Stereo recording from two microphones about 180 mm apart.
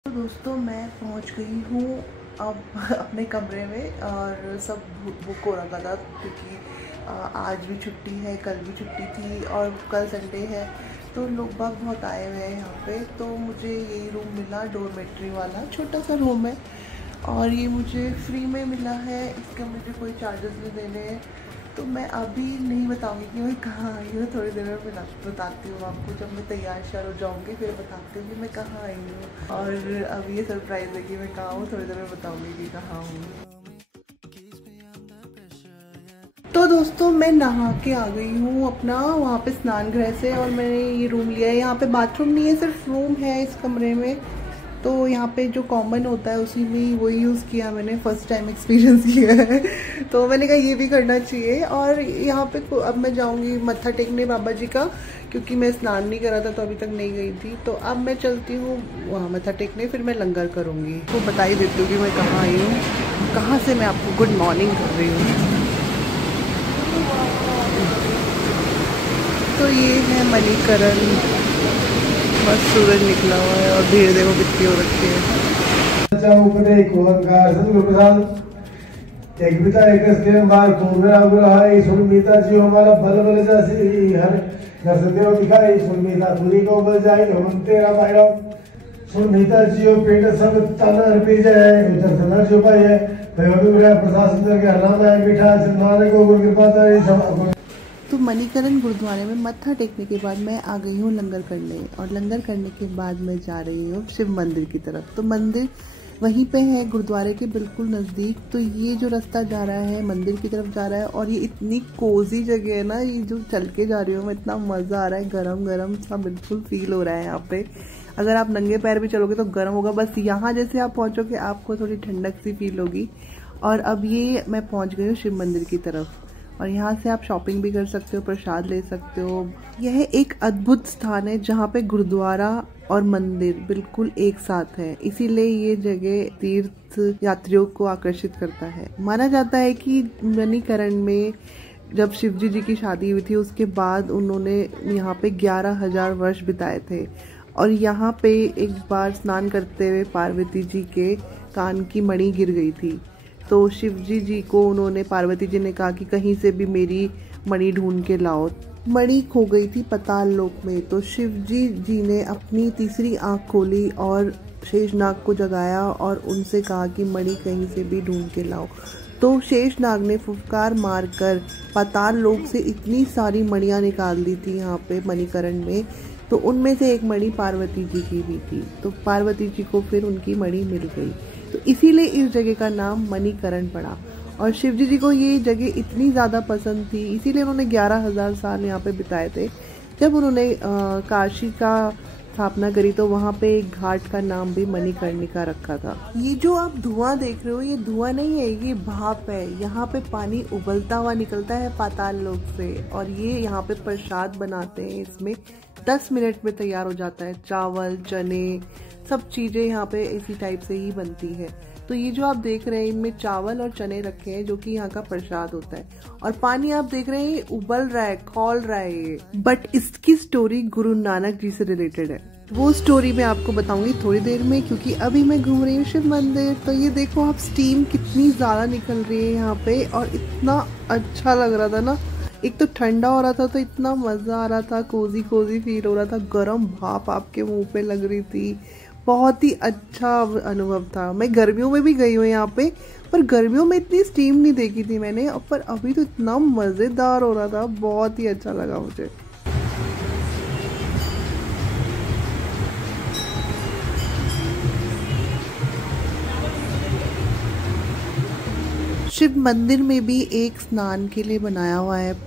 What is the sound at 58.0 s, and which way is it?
A woman's voice, 10° left (ahead or behind).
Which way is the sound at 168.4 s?
15° right (ahead or behind).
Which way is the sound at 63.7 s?
Centre (ahead or behind).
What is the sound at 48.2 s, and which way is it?
A woman's voice, 25° left (ahead or behind).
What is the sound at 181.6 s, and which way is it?
A woman's voice, 10° right (ahead or behind).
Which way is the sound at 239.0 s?
5° left (ahead or behind).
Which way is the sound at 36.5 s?
10° left (ahead or behind).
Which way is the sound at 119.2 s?
10° right (ahead or behind).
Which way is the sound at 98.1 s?
25° right (ahead or behind).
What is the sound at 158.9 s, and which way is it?
Speech, 25° right (ahead or behind).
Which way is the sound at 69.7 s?
10° left (ahead or behind).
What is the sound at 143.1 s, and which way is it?
Speech, 5° right (ahead or behind).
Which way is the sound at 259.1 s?
Centre (ahead or behind).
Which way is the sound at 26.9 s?
10° left (ahead or behind).